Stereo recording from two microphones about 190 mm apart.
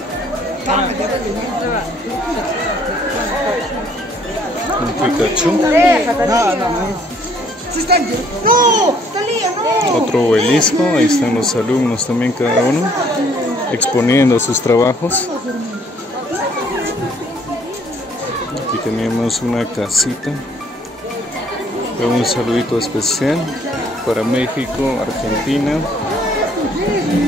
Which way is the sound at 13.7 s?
15° left (ahead or behind).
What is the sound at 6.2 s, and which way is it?
Speech, 15° right (ahead or behind).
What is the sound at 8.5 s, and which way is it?
A child's voice, 45° right (ahead or behind).